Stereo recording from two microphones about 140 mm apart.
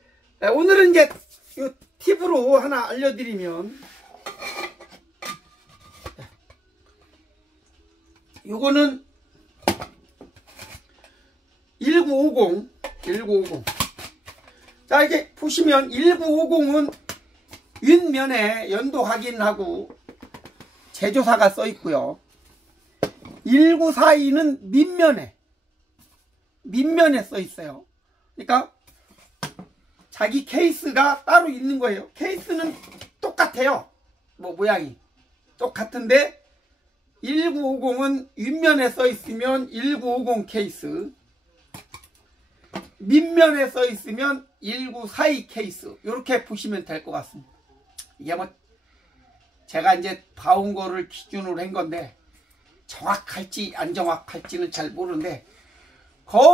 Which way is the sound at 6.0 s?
Centre (ahead or behind).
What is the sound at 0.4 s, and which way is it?
Speech, 5° right (ahead or behind).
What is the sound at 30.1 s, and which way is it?
Speech, 10° right (ahead or behind).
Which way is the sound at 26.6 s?
5° right (ahead or behind).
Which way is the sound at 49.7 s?
Centre (ahead or behind).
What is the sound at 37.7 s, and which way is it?
Speech, 5° right (ahead or behind).